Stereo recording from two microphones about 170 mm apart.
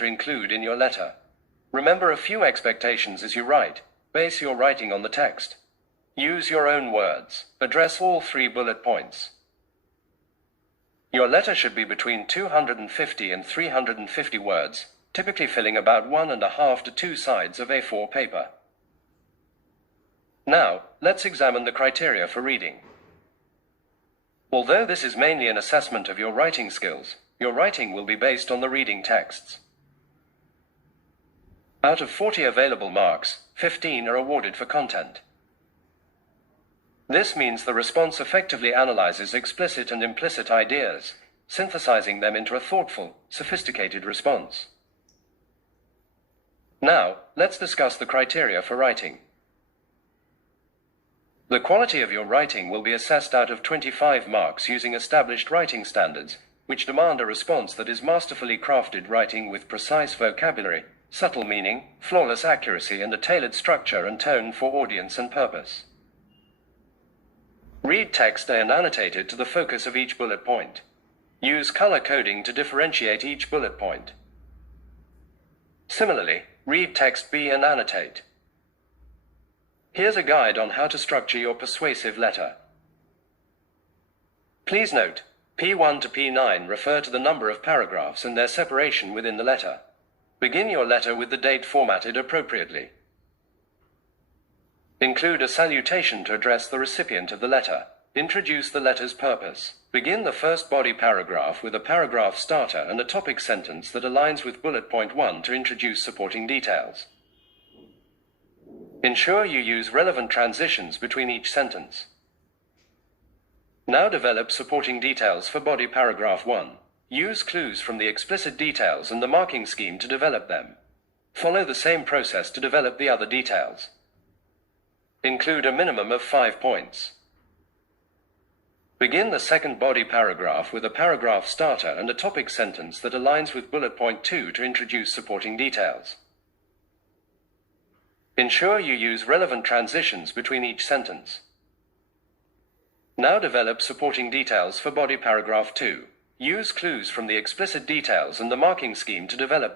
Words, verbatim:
include in your letter. Remember a few expectations as you write. Base your writing on the text. Use your own words. Address all three bullet points. Your letter should be between two hundred fifty and three hundred fifty words, typically filling about one and a half to two sides of A four paper. Now, let's examine the criteria for reading. Although this is mainly an assessment of your writing skills, your writing will be based on the reading texts. Out of forty available marks, fifteen are awarded for content. This means the response effectively analyzes explicit and implicit ideas, synthesizing them into a thoughtful, sophisticated response. Now, let's discuss the criteria for writing. The quality of your writing will be assessed out of twenty-five marks using established writing standards, which demand a response that is masterfully crafted writing with precise vocabulary, subtle meaning, flawless accuracy, and a tailored structure and tone for audience and purpose. Read text and annotate it to the focus of each bullet point. Use color coding to differentiate each bullet point. Similarly, read text B and annotate. Here's a guide on how to structure your persuasive letter. Please note, P one to P nine refer to the number of paragraphs and their separation within the letter. Begin your letter with the date formatted appropriately. Include a salutation to address the recipient of the letter. Introduce the letter's purpose. Begin the first body paragraph with a paragraph starter and a topic sentence that aligns with bullet point one to introduce supporting details. Ensure you use relevant transitions between each sentence. Now develop supporting details for body paragraph one. Use clues from the explicit details and the marking scheme to develop them. Follow the same process to develop the other details. Include a minimum of five points. Begin the second body paragraph with a paragraph starter and a topic sentence that aligns with bullet point two to introduce supporting details. Ensure you use relevant transitions between each sentence. Now develop supporting details for body paragraph two. Use clues from the explicit details and the marking scheme to develop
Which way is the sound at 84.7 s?
40° right (ahead or behind).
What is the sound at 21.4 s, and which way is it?
Speech, 40° right (ahead or behind).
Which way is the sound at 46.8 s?
40° right (ahead or behind).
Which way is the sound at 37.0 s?
40° right (ahead or behind).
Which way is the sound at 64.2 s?
40° right (ahead or behind).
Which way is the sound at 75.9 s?
40° right (ahead or behind).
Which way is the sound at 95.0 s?
40° right (ahead or behind).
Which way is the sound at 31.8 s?
40° right (ahead or behind).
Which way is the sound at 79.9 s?
40° right (ahead or behind).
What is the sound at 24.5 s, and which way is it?
Speech, 40° right (ahead or behind).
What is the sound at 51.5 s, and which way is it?
Speech, 40° right (ahead or behind).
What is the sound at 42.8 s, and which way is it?
Speech, 40° right (ahead or behind).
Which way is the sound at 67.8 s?
40° right (ahead or behind).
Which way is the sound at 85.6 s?
40° right (ahead or behind).